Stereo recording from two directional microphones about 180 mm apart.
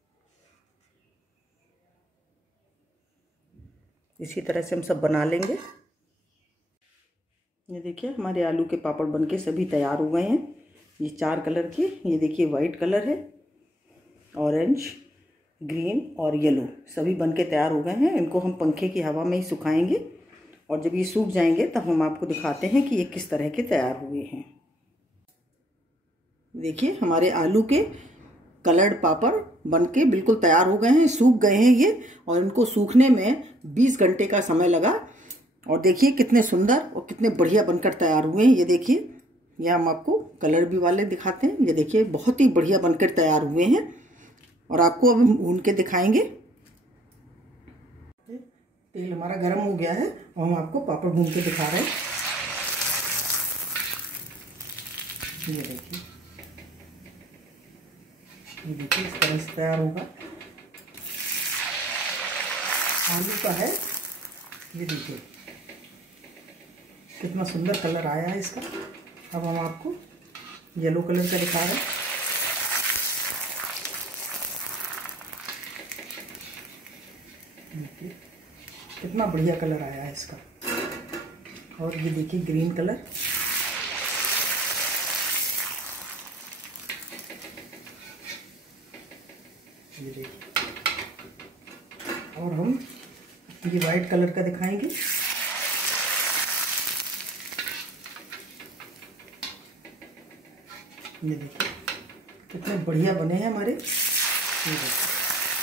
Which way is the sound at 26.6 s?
40° right (ahead or behind).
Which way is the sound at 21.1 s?
5° right (ahead or behind).